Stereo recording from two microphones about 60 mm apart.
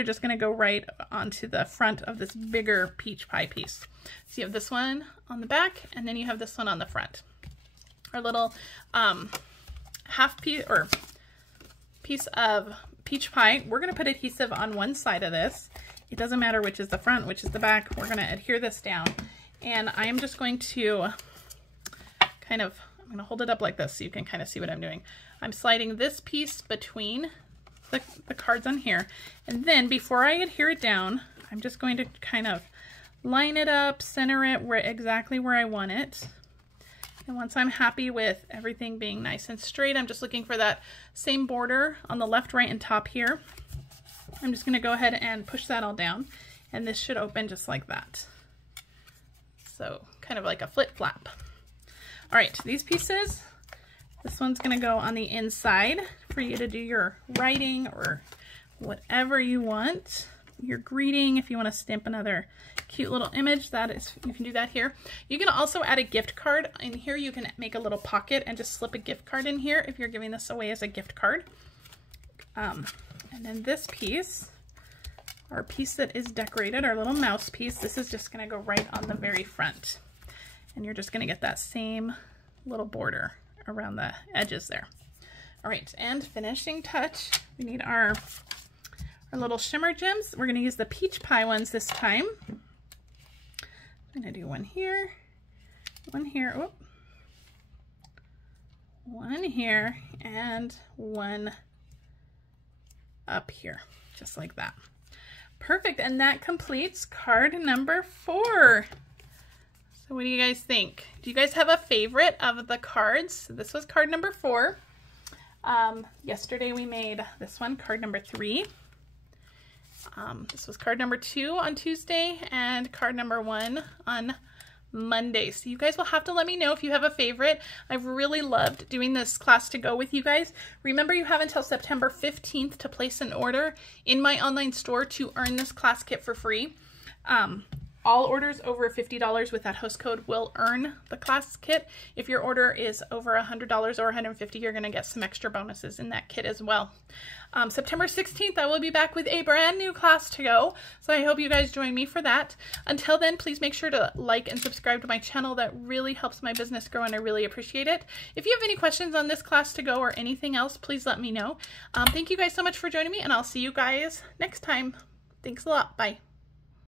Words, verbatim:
You're just going to go right onto the front of this bigger peach pie piece. So you have this one on the back, and then you have this one on the front. Our little um, half piece or piece of peach pie. We're going to put adhesive on one side of this. It doesn't matter which is the front, which is the back. We're going to adhere this down, and I am just going to kind of, I'm going to hold it up like this so you can kind of see what I'm doing. I'm sliding this piece between The, the cards on here, and then before I adhere it down, I'm just going to kind of line it up, center it where exactly where I want it. And once I'm happy with everything being nice and straight, I'm just looking for that same border on the left, right, and top here. I'm just going to go ahead and push that all down, and this should open just like that. So kind of like a flip flap. All right, these pieces, this one's going to go on the inside for you to do your writing or whatever you want. Your greeting, if you want to stamp another cute little image, that is, you can do that here. You can also add a gift card. In here you can make a little pocket and just slip a gift card in here if you're giving this away as a gift card. Um, and then this piece, our piece that is decorated, our little mouse piece, this is just going to go right on the very front. And you're just going to get that same little border around the edges there. All right, and finishing touch, we need our, our little shimmer gems. We're going to use the peach pie ones this time. I'm going to do one here, one here, whoop, one here, and one up here, just like that. Perfect, and that completes card number four. So what do you guys think? Do you guys have a favorite of the cards? This was card number four. Um, yesterday we made this one, card number three. Um, this was card number two on Tuesday and card number one on Monday. So you guys will have to let me know if you have a favorite. I've really loved doing this class to go with you guys. Remember, you have until September fifteenth to place an order in my online store to earn this class kit for free. Um, All orders over fifty dollars with that host code will earn the class kit. If your order is over one hundred dollars or one hundred fifty dollars, you're going to get some extra bonuses in that kit as well. Um, September sixteenth, I will be back with a brand new class to go. So I hope you guys join me for that. Until then, please make sure to like and subscribe to my channel. That really helps my business grow and I really appreciate it. If you have any questions on this class to go or anything else, please let me know. Um, thank you guys so much for joining me, and I'll see you guys next time. Thanks a lot. Bye.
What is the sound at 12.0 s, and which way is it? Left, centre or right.
Speech, centre.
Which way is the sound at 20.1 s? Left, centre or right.
Centre.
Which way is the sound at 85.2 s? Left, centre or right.
Left.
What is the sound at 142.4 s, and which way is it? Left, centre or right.
Speech, left.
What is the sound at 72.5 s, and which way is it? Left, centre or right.
Speech, left.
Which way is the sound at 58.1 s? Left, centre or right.
Centre.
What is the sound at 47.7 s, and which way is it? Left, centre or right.
Speech, left.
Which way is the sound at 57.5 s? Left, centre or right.
Left.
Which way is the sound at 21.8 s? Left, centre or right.
Centre.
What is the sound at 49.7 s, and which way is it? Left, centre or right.
Speech, centre.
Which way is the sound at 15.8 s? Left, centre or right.
Left.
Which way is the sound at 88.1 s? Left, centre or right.
Left.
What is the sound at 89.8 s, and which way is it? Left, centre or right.
Speech, left.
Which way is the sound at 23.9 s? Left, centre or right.
Centre.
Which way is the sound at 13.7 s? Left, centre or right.
Left.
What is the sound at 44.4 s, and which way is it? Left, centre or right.
Speech, left.